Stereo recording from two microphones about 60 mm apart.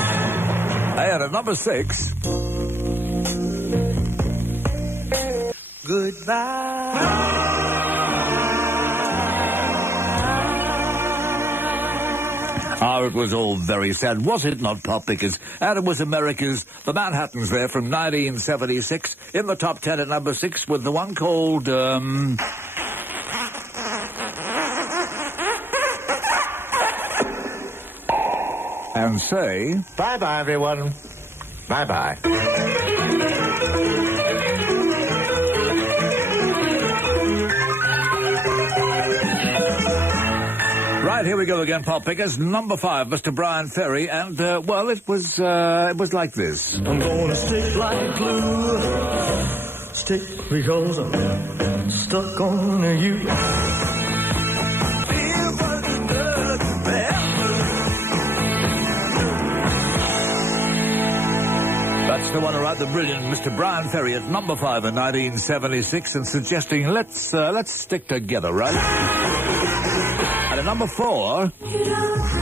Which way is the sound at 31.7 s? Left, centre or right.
Right.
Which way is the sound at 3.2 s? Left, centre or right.
Right.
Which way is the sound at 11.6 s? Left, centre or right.
Right.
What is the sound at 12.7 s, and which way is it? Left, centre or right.
Speech, right.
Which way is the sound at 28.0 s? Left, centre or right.
Right.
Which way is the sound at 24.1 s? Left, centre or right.
Right.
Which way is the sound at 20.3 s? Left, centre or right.
Right.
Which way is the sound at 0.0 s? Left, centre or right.
Right.